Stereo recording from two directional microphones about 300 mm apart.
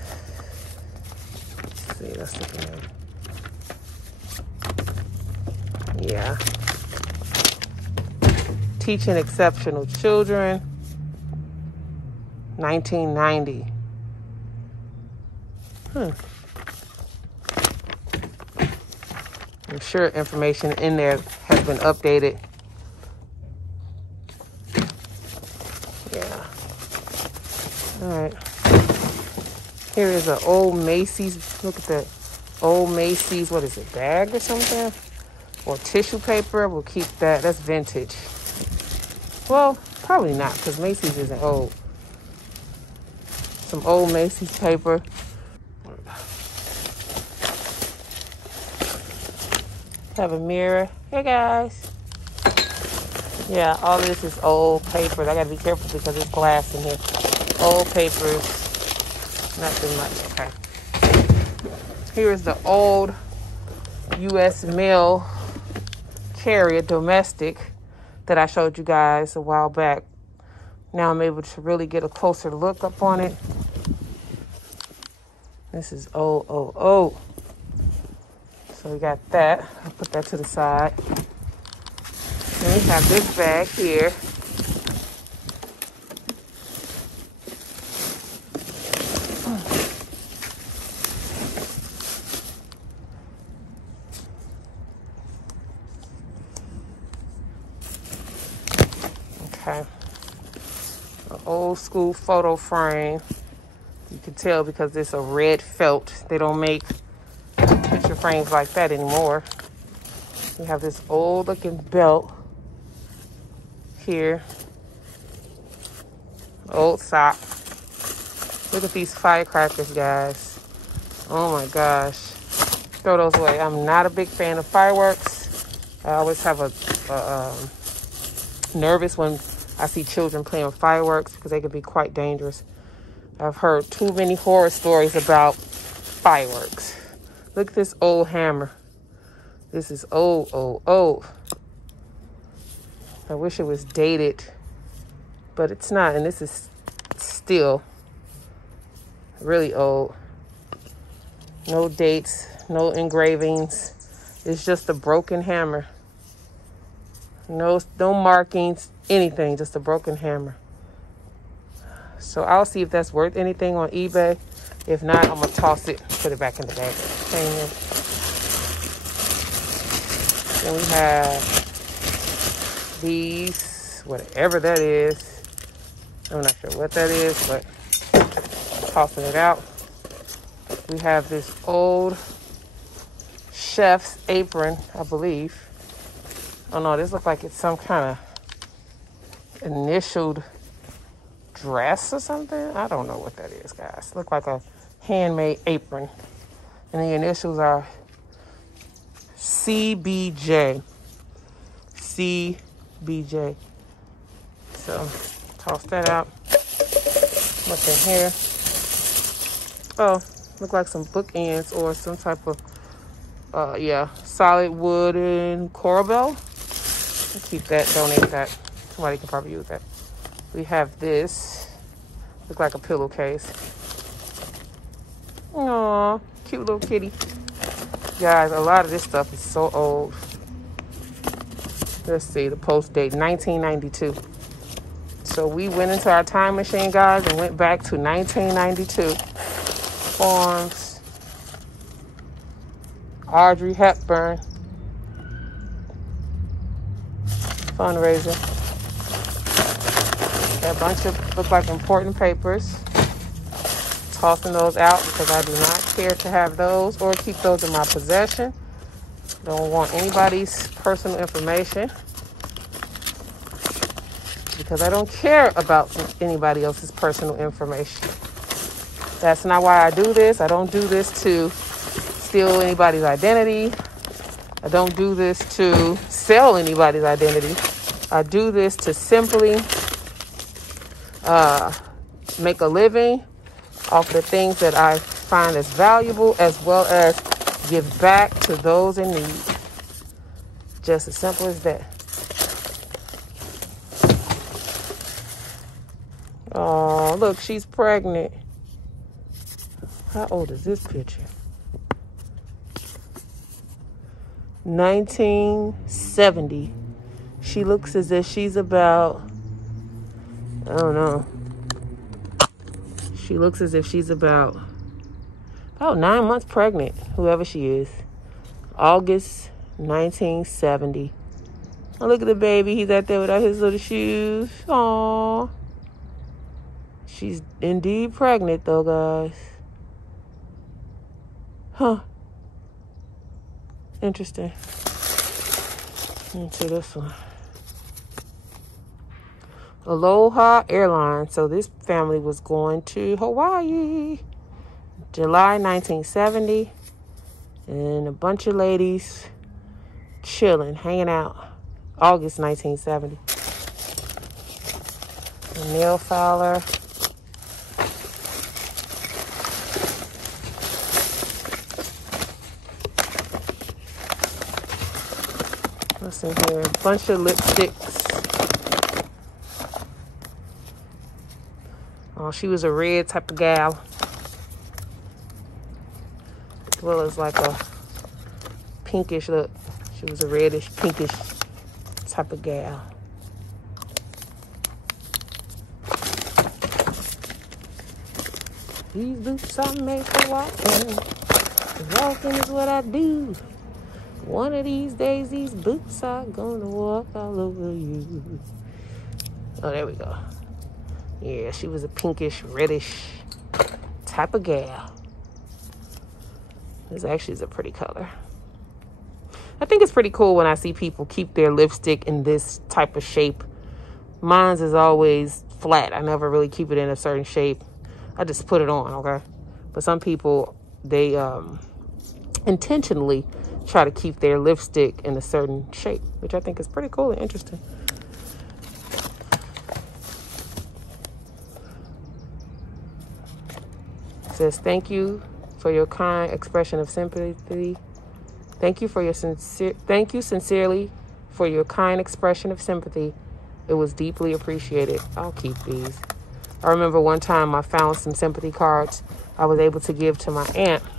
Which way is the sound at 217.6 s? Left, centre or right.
Centre.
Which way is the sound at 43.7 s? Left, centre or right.
Centre.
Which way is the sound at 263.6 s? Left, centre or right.
Centre.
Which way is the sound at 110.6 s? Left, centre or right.
Centre.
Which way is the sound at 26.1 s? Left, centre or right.
Centre.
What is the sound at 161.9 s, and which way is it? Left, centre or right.
Speech, centre.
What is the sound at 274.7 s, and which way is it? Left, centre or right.
Speech, centre.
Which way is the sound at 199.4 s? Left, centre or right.
Centre.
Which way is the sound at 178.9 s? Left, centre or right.
Centre.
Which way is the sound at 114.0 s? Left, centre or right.
Centre.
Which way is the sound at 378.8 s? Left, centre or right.
Centre.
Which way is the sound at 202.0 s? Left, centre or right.
Centre.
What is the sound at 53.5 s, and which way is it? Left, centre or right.
Speech, centre.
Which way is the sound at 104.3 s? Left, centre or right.
Centre.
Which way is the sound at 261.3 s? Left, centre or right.
Centre.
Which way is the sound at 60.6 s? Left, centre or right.
Left.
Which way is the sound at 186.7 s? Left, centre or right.
Centre.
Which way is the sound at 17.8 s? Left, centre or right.
Left.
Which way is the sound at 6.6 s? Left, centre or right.
Centre.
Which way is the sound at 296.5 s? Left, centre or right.
Centre.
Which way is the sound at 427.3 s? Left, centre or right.
Centre.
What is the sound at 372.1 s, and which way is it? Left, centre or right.
Speech, centre.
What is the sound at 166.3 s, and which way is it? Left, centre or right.
Speech, centre.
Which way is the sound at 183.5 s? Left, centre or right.
Centre.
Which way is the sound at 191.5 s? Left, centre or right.
Centre.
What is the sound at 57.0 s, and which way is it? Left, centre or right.
Crumpling, centre.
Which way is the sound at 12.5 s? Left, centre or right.
Centre.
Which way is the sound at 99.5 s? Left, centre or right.
Centre.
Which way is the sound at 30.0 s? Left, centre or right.
Centre.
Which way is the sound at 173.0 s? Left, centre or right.
Centre.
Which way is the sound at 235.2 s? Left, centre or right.
Centre.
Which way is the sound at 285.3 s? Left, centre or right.
Centre.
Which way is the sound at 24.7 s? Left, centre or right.
Left.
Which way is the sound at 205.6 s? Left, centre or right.
Centre.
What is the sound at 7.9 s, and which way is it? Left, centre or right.
Thunk, left.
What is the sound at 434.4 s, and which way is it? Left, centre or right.
A woman's voice, centre.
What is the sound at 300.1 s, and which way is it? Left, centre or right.
Speech, centre.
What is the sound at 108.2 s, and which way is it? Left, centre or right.
Speech, centre.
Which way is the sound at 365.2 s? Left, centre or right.
Centre.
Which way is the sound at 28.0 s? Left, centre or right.
Centre.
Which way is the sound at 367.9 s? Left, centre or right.
Centre.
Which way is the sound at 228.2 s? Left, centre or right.
Centre.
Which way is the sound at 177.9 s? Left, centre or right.
Left.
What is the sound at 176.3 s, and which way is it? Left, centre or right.
Speech, centre.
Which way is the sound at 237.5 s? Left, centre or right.
Centre.